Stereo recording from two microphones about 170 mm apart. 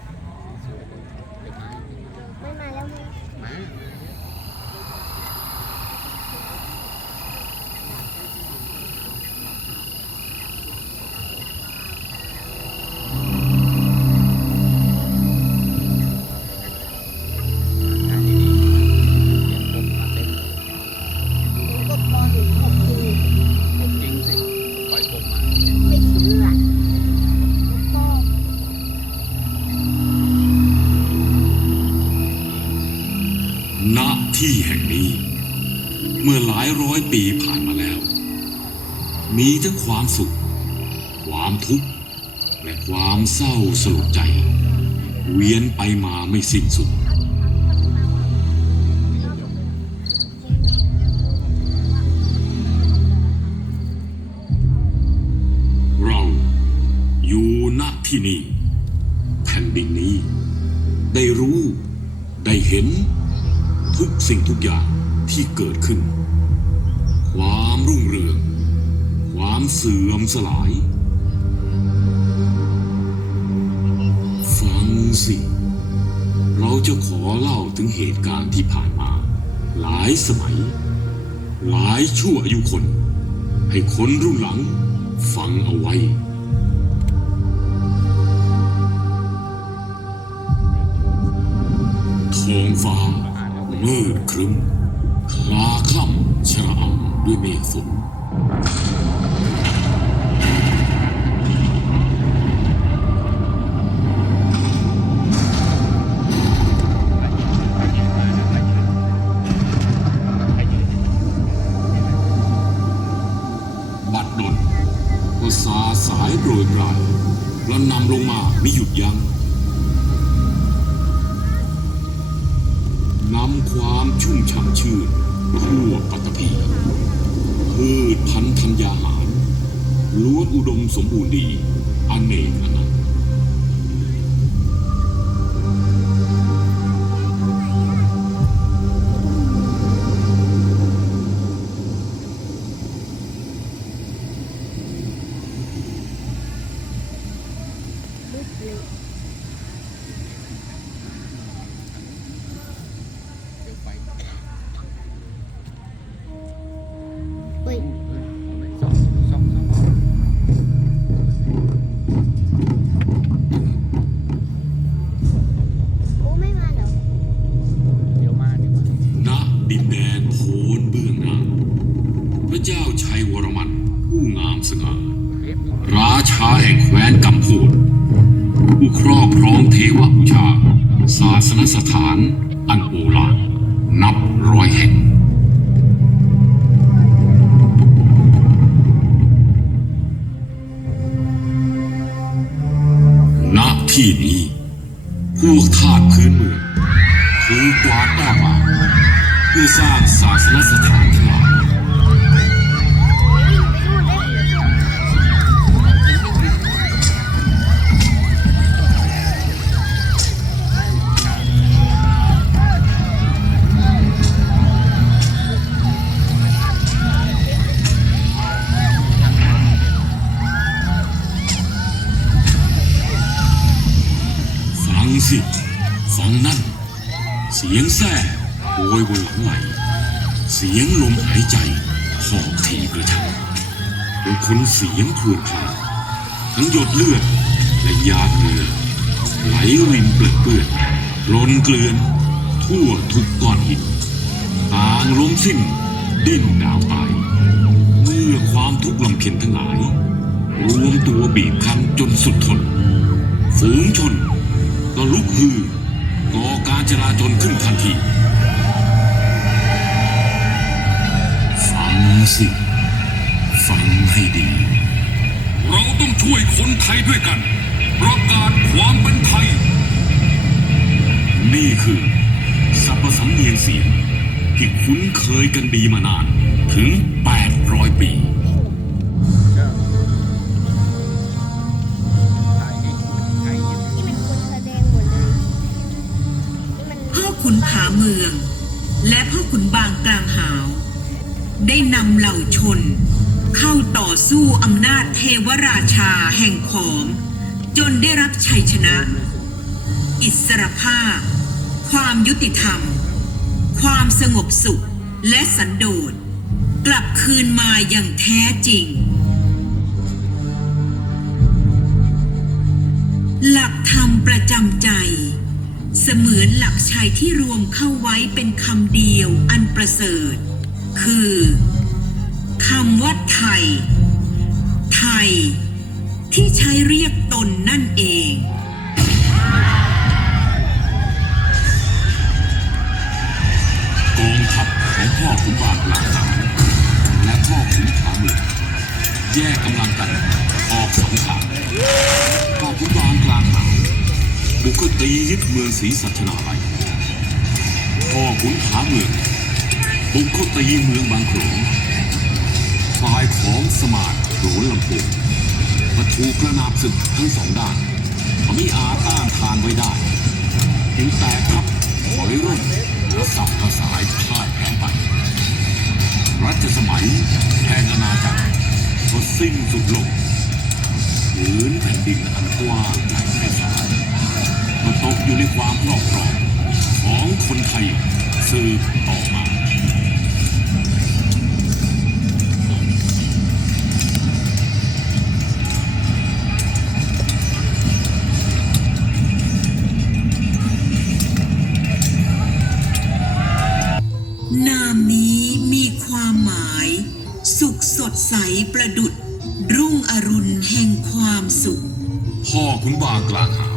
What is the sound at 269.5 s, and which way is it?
Vehicle, 30° right (ahead or behind).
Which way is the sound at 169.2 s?
Centre (ahead or behind).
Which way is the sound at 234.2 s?
10° left (ahead or behind).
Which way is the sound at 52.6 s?
40° right (ahead or behind).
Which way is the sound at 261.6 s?
20° left (ahead or behind).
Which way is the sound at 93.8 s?
20° left (ahead or behind).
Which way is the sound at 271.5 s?
10° left (ahead or behind).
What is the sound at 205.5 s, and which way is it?
Music, 25° right (ahead or behind).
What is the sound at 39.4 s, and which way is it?
Cricket, centre (ahead or behind).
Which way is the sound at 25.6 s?
35° right (ahead or behind).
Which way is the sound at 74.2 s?
20° left (ahead or behind).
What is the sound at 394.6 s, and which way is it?
Music, 10° left (ahead or behind).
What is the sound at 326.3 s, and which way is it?
Speech, 10° left (ahead or behind).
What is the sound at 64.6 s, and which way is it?
Speech, 20° left (ahead or behind).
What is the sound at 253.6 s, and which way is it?
Speech, 5° left (ahead or behind).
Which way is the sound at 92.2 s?
20° left (ahead or behind).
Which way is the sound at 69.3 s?
20° left (ahead or behind).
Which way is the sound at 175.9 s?
10° right (ahead or behind).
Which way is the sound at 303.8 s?
5° left (ahead or behind).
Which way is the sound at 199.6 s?
15° left (ahead or behind).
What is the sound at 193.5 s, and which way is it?
Music, 5° right (ahead or behind).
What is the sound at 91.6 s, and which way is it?
Music, 20° right (ahead or behind).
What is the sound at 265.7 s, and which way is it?
Speech, 10° left (ahead or behind).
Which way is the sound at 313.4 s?
10° left (ahead or behind).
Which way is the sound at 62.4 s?
20° left (ahead or behind).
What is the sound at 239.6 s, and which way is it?
Speech, 10° left (ahead or behind).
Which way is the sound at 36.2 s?
Centre (ahead or behind).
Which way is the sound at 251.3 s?
5° left (ahead or behind).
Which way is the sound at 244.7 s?
10° left (ahead or behind).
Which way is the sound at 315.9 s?
10° left (ahead or behind).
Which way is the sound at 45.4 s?
Centre (ahead or behind).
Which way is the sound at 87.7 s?
25° right (ahead or behind).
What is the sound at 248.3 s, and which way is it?
Speech, 5° left (ahead or behind).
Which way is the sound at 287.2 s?
10° left (ahead or behind).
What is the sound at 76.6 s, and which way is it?
Music, 15° left (ahead or behind).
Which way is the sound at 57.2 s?
5° left (ahead or behind).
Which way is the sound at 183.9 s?
10° right (ahead or behind).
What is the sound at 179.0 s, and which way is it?
Speech, 10° right (ahead or behind).